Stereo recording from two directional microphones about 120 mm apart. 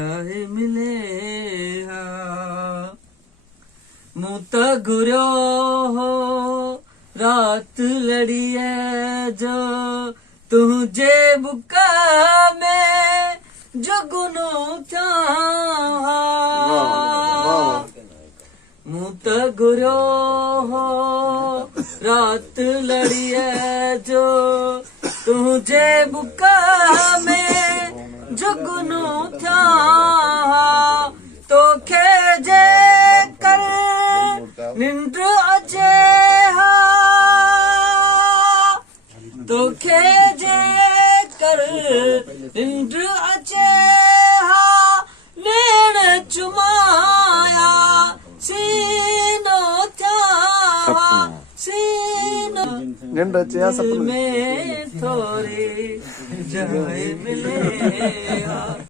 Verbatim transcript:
मिले हा मूं त घुरियो हो रात लड़िए जो तुझे बुका में जगुनो था मूं त घुरियो हो रात लड़िए जो तुझे बुका में जुगनू था तो खेजे कर निंड अचे हा तो खेजे कर निंड अचे हा नेण चुमाया सीनो था सीनो में थोड़ी जाए मिले।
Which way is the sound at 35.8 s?
25° right (ahead or behind).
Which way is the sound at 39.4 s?
50° right (ahead or behind).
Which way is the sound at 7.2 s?
30° right (ahead or behind).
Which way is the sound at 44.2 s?
40° right (ahead or behind).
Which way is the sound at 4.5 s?
30° right (ahead or behind).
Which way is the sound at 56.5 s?
20° right (ahead or behind).